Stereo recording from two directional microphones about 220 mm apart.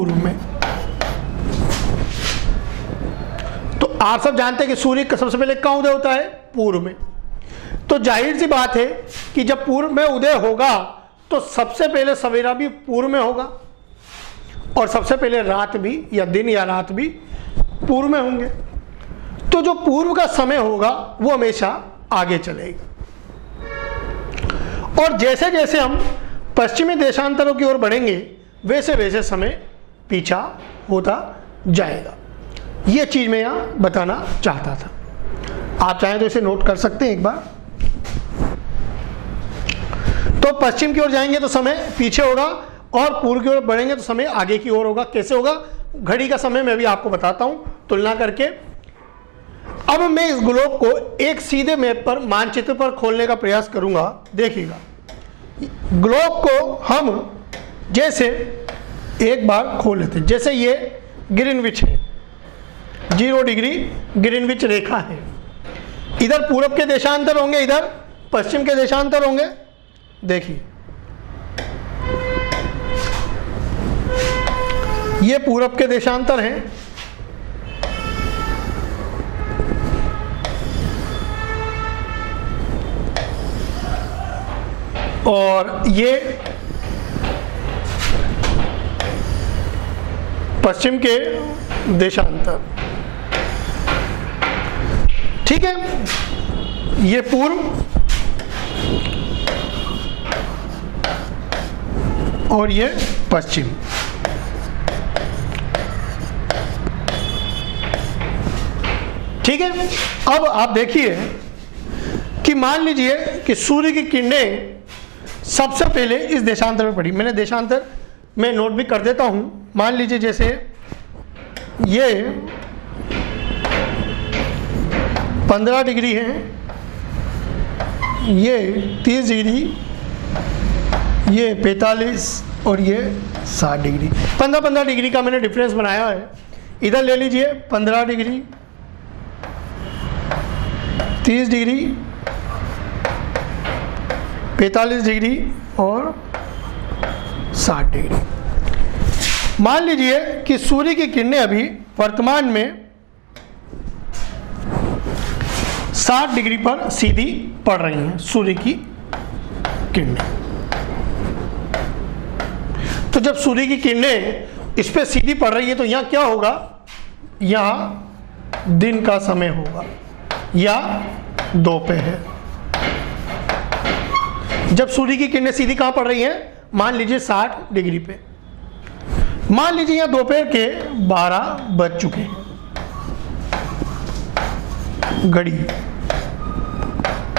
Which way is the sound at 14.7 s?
25° right (ahead or behind).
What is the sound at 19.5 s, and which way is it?
A man's voice, 30° right (ahead or behind).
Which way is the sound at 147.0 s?
20° right (ahead or behind).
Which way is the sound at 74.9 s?
20° right (ahead or behind).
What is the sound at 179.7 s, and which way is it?
A man's voice, 15° right (ahead or behind).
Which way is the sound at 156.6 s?
20° right (ahead or behind).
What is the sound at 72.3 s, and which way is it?
Vehicle, 20° right (ahead or behind).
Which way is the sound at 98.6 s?
15° right (ahead or behind).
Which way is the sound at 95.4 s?
10° right (ahead or behind).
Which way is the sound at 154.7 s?
25° right (ahead or behind).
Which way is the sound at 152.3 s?
15° right (ahead or behind).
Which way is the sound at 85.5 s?
20° right (ahead or behind).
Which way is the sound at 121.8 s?
15° right (ahead or behind).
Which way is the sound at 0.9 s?
20° right (ahead or behind).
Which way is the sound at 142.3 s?
20° right (ahead or behind).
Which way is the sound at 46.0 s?
20° right (ahead or behind).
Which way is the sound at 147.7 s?
25° right (ahead or behind).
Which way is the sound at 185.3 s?
20° right (ahead or behind).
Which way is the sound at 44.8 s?
30° right (ahead or behind).